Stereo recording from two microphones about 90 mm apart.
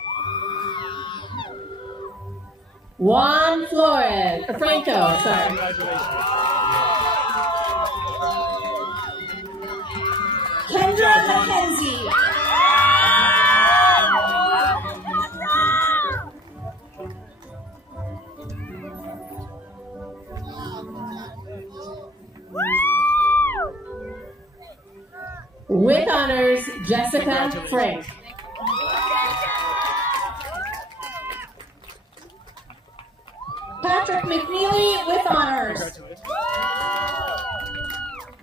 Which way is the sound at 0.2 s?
60° left (ahead or behind).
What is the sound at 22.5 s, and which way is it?
Music, 25° left (ahead or behind).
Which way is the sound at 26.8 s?
20° right (ahead or behind).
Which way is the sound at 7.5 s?
60° left (ahead or behind).